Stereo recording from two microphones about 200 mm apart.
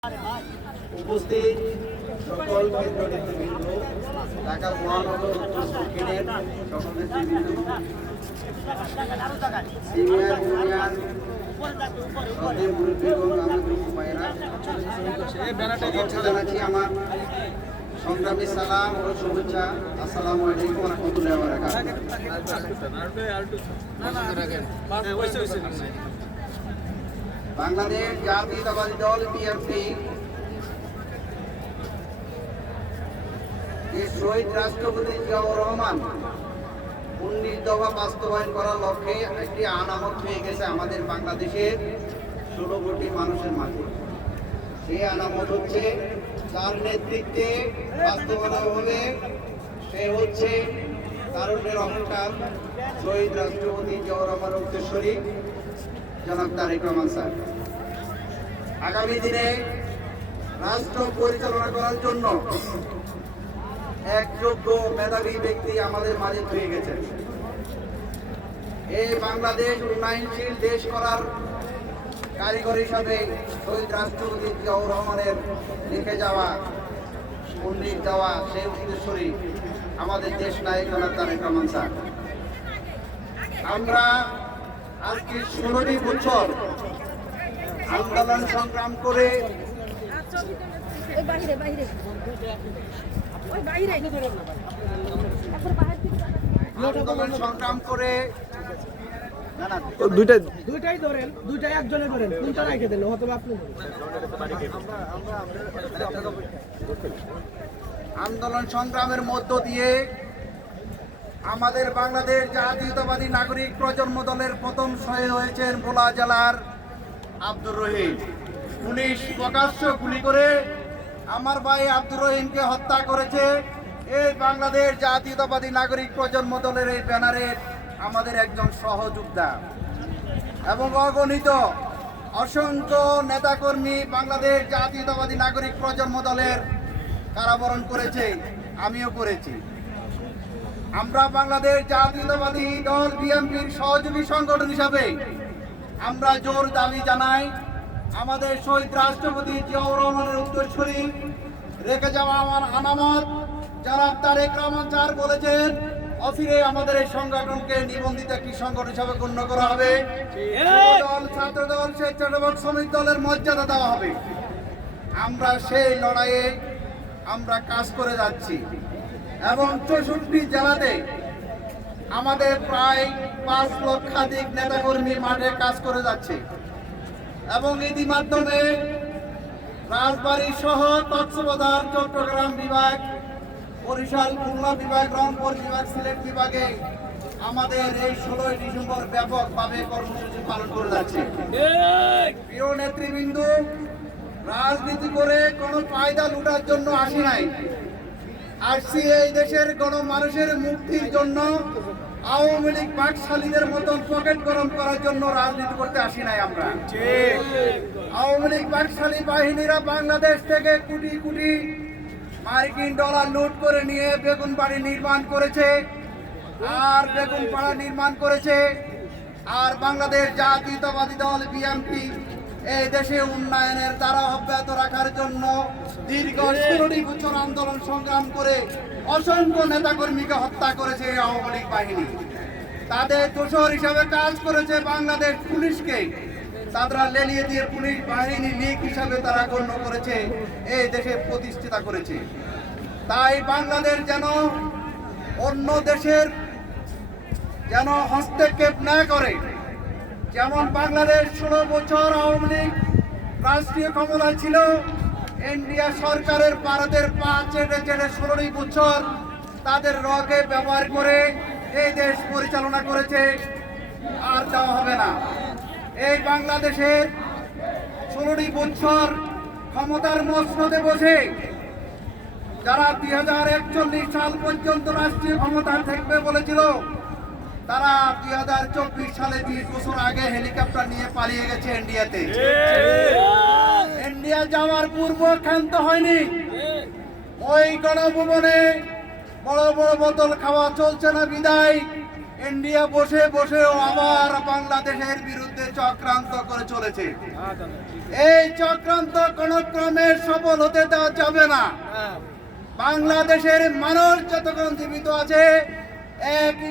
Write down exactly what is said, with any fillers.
উপস্থিত সকল কেন্দ্র নেতৃবৃন্দ, ঢাকা মহানগর উত্তর দক্ষিণের সকল নেতৃবৃন্দ, সিনিয়র জুনিয়র সদস্য মুরব্বী এবং আমাদের ভাইয়েরা, জানাচ্ছি আমার সংগ্রামী সালাম ও শুভেচ্ছা। আসসালামু আলাইকুম ওয়া রাহমাতুল্লাহি ওয়া বারাকাতুহু। বাংলাদেশ জাতীয়তাবাদী দল বিএনপি শহীদ রাষ্ট্রপতি জিয়াউর রহমান উনিশ দফা বাস্তবায়ন করার লক্ষ্যে একটি আনামত হয়ে গেছে আমাদের বাংলাদেশের ষোলো কোটি মানুষের মাঝে। সেই আনামত হচ্ছে তার নেতৃত্বে বাস্তবায়ন হবে, সে হচ্ছে তারুণ্যের অহংকার শহীদ রাষ্ট্রপতি জিয়াউর রহমান উত্তরসূরি জনাব তারেক রহমান স্যার। আগামী দিনে রাষ্ট্র পরিচালনা করার জন্য এক যোগ্য মেধাবী ব্যক্তি আমাদের মাঝে হয়ে গেছেন। এই বাংলাদেশ উন্নয়নশীল দেশ করার কারিগর হিসাবে শহীদ রাষ্ট্রপতি জিয়াউর রহমানের লিখে যাওয়া উন্নীত যাওয়া সেই উত্তরসূরি আমাদের দেশ নায়ক জনাব তারেক রহমান স্যার। আমরা আজকে ষোলোটি বছর আন্দোলন সংগ্রাম করে আন্দোলন সংগ্রাম করে দুইটাই দুইটাই ধরেন, দুইটাই একজনে ধরেন, কোনটা রেখে দেন অথবা আপনি আন্দোলন সংগ্রামের মধ্য দিয়ে আমাদের বাংলাদেশ জাতীয়তাবাদী নাগরিক প্রজন্ম দলের প্রথম শহীদ হয়েছেন ভোলা জেলার আব্দুর রহিম। পুলিশ প্রকাশ্য গুলি করে আমার ভাই আব্দুর রহিমকে হত্যা করেছে। এই বাংলাদেশ জাতীয়তাবাদী নাগরিক প্রজন্ম দলের এই ব্যানারের আমাদের একজন সহযোদ্ধা এবং অগণিত অসংখ্য নেতাকর্মী বাংলাদেশ জাতীয়তাবাদী নাগরিক প্রজন্ম দলের কারাবরণ করেছে, আমিও করেছি। আমরা বাংলাদেশ জাতীয়তাবাদী দল বিএনপির সহযোগী সংগঠন হিসাবে আমরা জোর দাবি জানাই, আমাদের শহীদ রাষ্ট্রপতি জিয়াউর রহমানের উত্তরসূরি রেখে যাওয়া আমার আনামত জনাব তারেক রহমান স্যার বলেছেন অচিরে আমাদের এই সংগঠনকে নিবন্ধিত একটি সংগঠন হিসাবে গণ্য করা হবে। দল, ছাত্র দল, স্বেচ্ছাসেবক শ্রমিক দলের মর্যাদা দেওয়া হবে। আমরা সেই লড়াইয়ে আমরা কাজ করে যাচ্ছি এবং চৌষট্টি জেলাতে আমাদের প্রায় পাঁচ লক্ষাধিক নেতাকর্মী মাঠে কাজ করে যাচ্ছে এবং ইতিমাধ্যমে রাজবাড়ী সহ কক্সবাজার, চট্টগ্রাম বিভাগ, বরিশাল, খুলনা বিভাগ, রংপুর বিভাগ, সিলেট বিভাগে আমাদের এই ষোলোই ডিসেম্বর ব্যাপকভাবে কর্মসূচি পালন করে যাচ্ছে। প্রিয় নেতৃবৃন্দ, রাজনীতি করে কোনো ফায়দা লুটার জন্য আসি নাই, আসছি এই দেশের গণমানুষের মুক্তির জন্য। আওয়ামী লীগ বাকশালীদের মতন পকেট গরম করার জন্য রাজনীতি করতে আসি নাই আমরা। আওয়ামী লীগ বাকশালী বাহিনীরা বাংলাদেশ থেকে কোটি কোটি মার্কিন ডলার লুট করে নিয়ে বেগুন বাড়ি নির্মাণ করেছে আর বেগুন পাড়া নির্মাণ করেছে। আর বাংলাদেশ জাতীয়তাবাদী দল বিএনপি এই দেশে উন্নয়নের দ্বারা অব্যাহত রাখার জন্য দীর্ঘ ষোলোটি বছর আন্দোলন সংগ্রাম করে অসংখ্য নেতাকর্মীকে হত্যা করেছে এই আওয়ামী লীগ বাহিনী। তাদের দোষর হিসাবে কাজ করেছে বাংলাদেশ পুলিশকে, তারা লেলিয়ে দিয়ে পুলিশ বাহিনী লীগ হিসাবে তারা গণ্য করেছে, এই দেশে প্রতিষ্ঠিত করেছে। তাই বাংলাদেশ যেন অন্য দেশের যেন হস্তক্ষেপ না করে, যেমন বাংলাদেশ ষোলো বছর আওয়ামী লীগ রাষ্ট্রীয় ক্ষমতা ছিল, ইন্ডিয়া সরকারের ভারতের পা চেটে চেটে ষোলোটি বছর তাদের রকে ব্যবহার করে এই দেশ পরিচালনা করেছে, আর দেওয়া হবে না। এই বাংলাদেশের ষোলোটি বছর ক্ষমতার মসনদে বসে যারা দুই হাজার একচল্লিশ সাল পর্যন্ত রাষ্ট্রীয় ক্ষমতা থাকবে বলেছিল, তারা দুই হাজার চব্বিশ সালে বিশ বছর আগে হেলিকপ্টার নিয়ে পালিয়ে গেছে ইন্ডিয়াতে। ইন্ডিয়া যাওয়ার পূর্ব ক্ষান্ত হয়নি, ওই গণভবনে বড় বড় বোতল খাওয়া চলছে না বিদায় ইন্ডিয়া বসে বসেও আবার বাংলাদেশের বিরুদ্ধে চক্রান্ত করে চলেছে। এই চক্রান্ত কোন ক্রমে সফল হতে দেওয়া যাবে না। বাংলাদেশের মানুষ যতক্ষণ জীবিত আছে এক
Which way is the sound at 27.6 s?
10° right (ahead or behind).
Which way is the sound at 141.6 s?
10° right (ahead or behind).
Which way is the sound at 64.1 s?
10° right (ahead or behind).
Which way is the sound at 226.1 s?
20° left (ahead or behind).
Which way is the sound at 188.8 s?
10° left (ahead or behind).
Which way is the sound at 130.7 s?
10° right (ahead or behind).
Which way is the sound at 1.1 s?
Centre (ahead or behind).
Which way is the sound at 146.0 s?
5° left (ahead or behind).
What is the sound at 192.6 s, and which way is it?
A man's voice, 10° right (ahead or behind).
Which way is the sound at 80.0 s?
Centre (ahead or behind).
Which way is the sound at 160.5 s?
30° right (ahead or behind).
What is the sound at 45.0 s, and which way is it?
Speech, 15° left (ahead or behind).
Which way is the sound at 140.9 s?
10° right (ahead or behind).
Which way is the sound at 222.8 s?
5° left (ahead or behind).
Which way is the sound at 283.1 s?
25° right (ahead or behind).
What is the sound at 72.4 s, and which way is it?
A man's voice, 15° right (ahead or behind).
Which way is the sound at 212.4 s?
10° right (ahead or behind).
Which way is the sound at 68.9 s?
10° right (ahead or behind).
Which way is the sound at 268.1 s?
5° right (ahead or behind).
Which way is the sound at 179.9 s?
5° left (ahead or behind).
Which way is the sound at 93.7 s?
65° right (ahead or behind).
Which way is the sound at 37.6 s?
5° right (ahead or behind).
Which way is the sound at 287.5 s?
5° left (ahead or behind).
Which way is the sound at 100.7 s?
55° left (ahead or behind).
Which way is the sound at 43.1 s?
10° left (ahead or behind).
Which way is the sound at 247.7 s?
Centre (ahead or behind).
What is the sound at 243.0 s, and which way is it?
A man's voice, 5° right (ahead or behind).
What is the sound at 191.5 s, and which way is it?
Speech, 30° right (ahead or behind).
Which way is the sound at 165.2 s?
20° right (ahead or behind).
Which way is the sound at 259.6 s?
Centre (ahead or behind).